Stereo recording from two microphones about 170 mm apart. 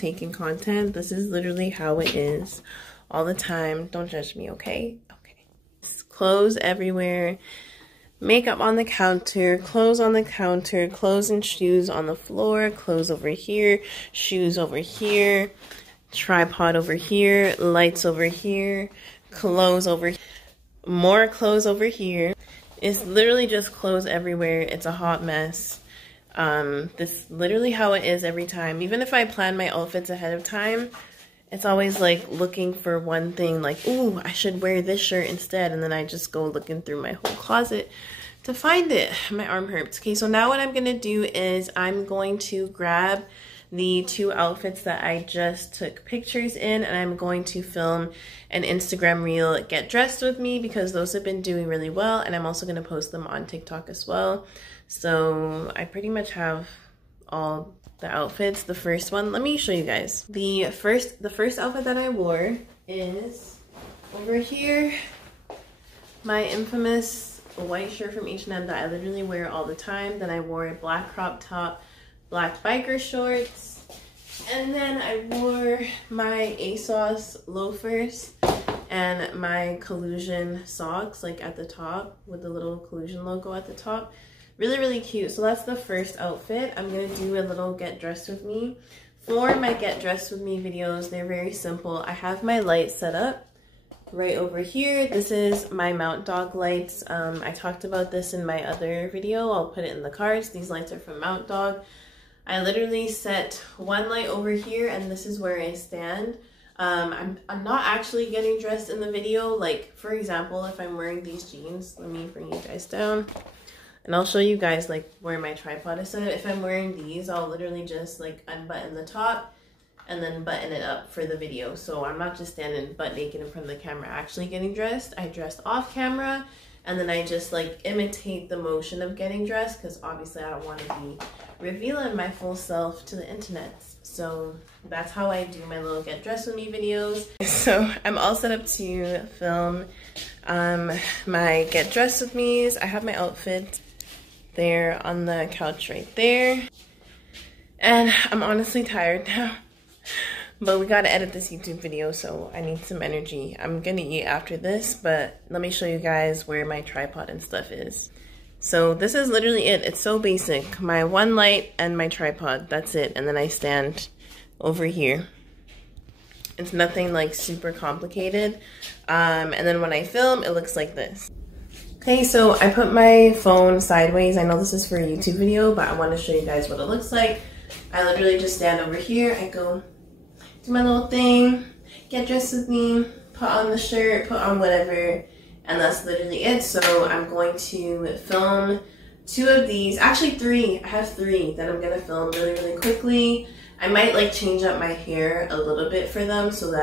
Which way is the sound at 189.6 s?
Centre (ahead or behind).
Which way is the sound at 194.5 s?
20° left (ahead or behind).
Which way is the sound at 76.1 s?
15° left (ahead or behind).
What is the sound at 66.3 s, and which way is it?
Speech, 5° right (ahead or behind).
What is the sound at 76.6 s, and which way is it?
Speech, centre (ahead or behind).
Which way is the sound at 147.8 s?
10° left (ahead or behind).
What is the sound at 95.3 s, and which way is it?
Speech, centre (ahead or behind).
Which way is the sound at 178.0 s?
Centre (ahead or behind).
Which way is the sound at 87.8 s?
Centre (ahead or behind).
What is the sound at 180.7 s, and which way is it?
Speech, centre (ahead or behind).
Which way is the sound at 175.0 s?
15° left (ahead or behind).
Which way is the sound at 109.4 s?
Centre (ahead or behind).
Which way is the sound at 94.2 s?
25° right (ahead or behind).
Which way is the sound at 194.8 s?
Centre (ahead or behind).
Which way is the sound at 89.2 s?
5° left (ahead or behind).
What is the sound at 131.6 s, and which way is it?
A woman's voice, 5° left (ahead or behind).